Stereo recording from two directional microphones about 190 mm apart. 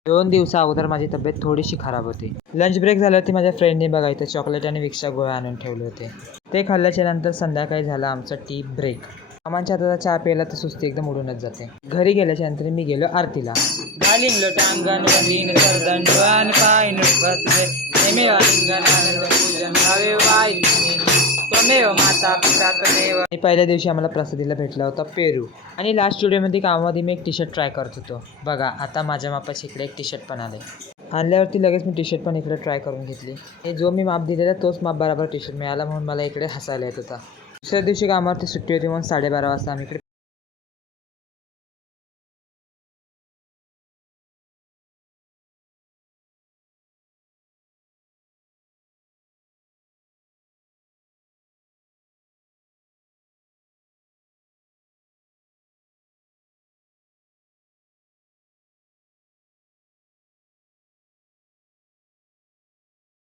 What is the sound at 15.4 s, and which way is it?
Music, 40° right (ahead or behind).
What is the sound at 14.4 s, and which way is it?
Speech, 25° right (ahead or behind).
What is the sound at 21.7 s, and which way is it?
Music, 25° right (ahead or behind).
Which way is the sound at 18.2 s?
30° right (ahead or behind).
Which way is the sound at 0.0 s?
35° left (ahead or behind).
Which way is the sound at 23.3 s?
30° left (ahead or behind).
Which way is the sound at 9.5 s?
25° left (ahead or behind).